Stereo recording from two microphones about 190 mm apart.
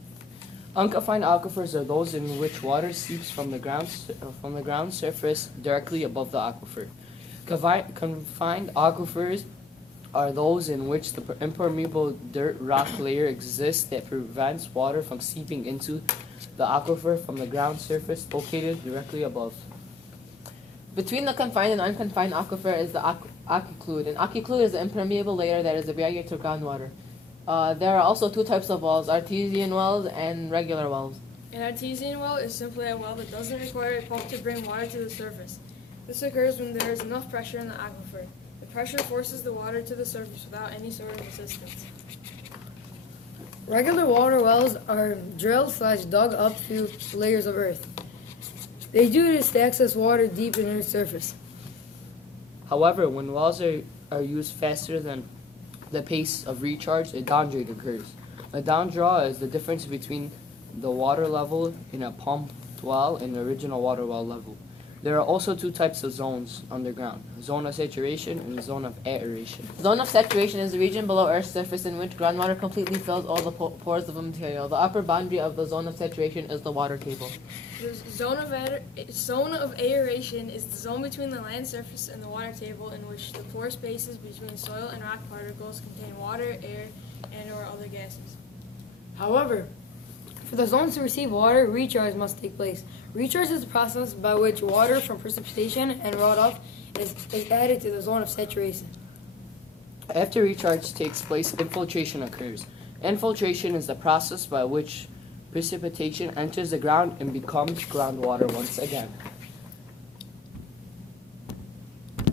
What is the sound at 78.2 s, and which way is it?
A woman's voice, 60° left (ahead or behind).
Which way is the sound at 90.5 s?
45° left (ahead or behind).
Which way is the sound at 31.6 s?
55° left (ahead or behind).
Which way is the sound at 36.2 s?
55° left (ahead or behind).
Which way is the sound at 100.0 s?
30° right (ahead or behind).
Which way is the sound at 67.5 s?
30° right (ahead or behind).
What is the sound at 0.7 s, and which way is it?
Speech, 30° right (ahead or behind).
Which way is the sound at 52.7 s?
30° right (ahead or behind).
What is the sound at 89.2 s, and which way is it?
Speech, 50° left (ahead or behind).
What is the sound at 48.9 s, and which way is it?
Speech, 45° left (ahead or behind).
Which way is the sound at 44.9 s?
45° left (ahead or behind).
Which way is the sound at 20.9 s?
35° right (ahead or behind).